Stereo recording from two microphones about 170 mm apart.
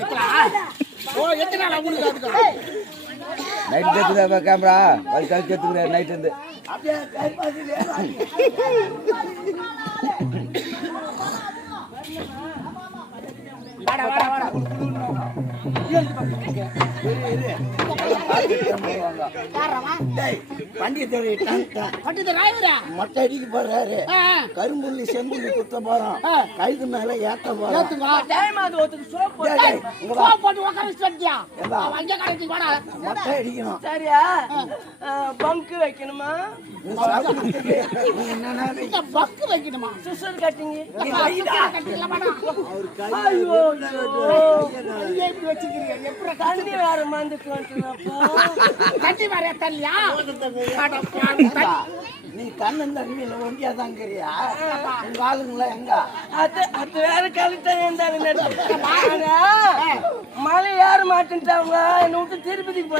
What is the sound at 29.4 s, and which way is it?
Speech, 20° right (ahead or behind).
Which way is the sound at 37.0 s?
15° right (ahead or behind).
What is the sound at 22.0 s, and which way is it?
Speech, 30° right (ahead or behind).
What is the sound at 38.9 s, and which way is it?
Speech, 25° right (ahead or behind).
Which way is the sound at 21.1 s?
20° right (ahead or behind).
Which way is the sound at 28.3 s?
5° left (ahead or behind).